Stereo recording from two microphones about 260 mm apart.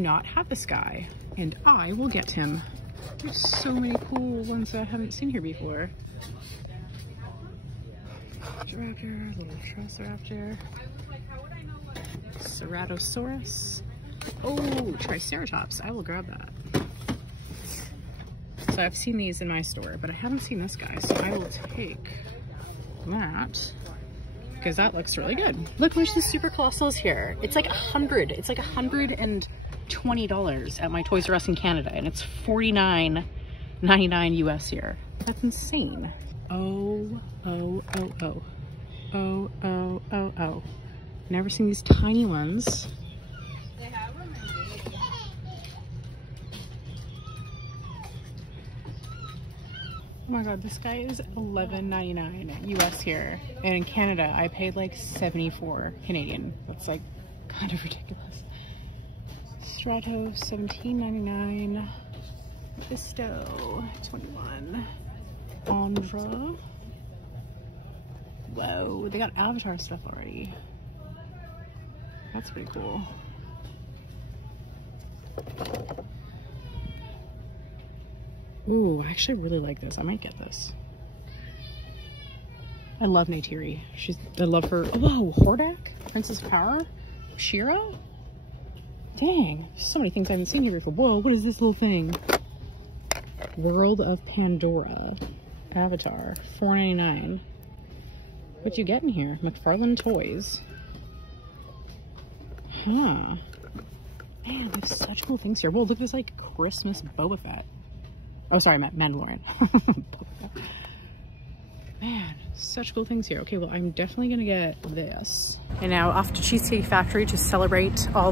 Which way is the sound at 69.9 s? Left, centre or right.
Left.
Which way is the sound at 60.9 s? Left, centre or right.
Left.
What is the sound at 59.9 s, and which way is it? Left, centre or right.
Speech, left.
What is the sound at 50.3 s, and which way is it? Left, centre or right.
Speech, left.